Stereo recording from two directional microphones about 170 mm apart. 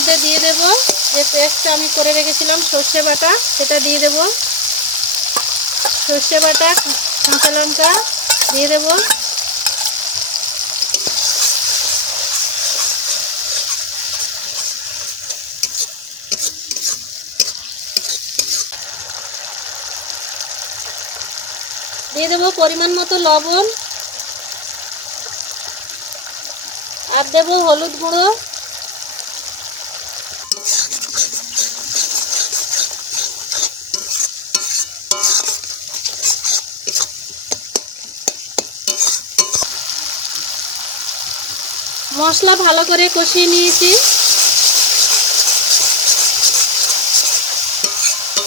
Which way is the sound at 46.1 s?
35° right (ahead or behind).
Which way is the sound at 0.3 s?
40° right (ahead or behind).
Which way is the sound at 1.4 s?
40° right (ahead or behind).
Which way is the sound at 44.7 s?
20° right (ahead or behind).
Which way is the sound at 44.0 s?
20° right (ahead or behind).